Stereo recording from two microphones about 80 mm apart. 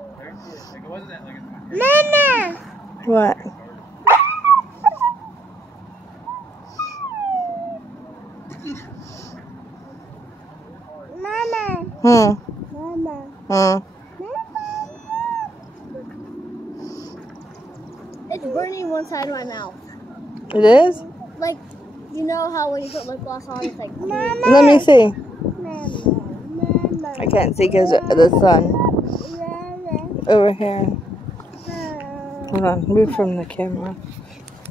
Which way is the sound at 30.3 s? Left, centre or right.
Left.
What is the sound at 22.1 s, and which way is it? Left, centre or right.
Speech, left.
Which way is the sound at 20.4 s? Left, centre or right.
Left.